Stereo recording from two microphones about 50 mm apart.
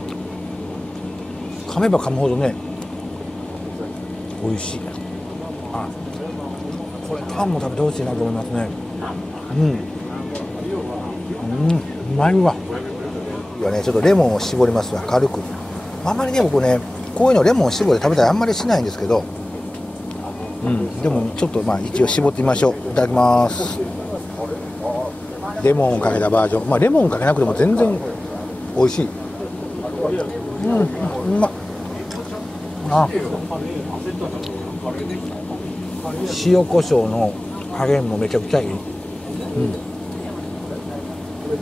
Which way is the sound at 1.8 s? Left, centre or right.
Centre.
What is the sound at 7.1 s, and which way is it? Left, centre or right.
Speech, centre.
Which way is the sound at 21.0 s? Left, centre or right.
Centre.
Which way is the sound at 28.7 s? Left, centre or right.
Centre.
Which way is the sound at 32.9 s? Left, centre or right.
Centre.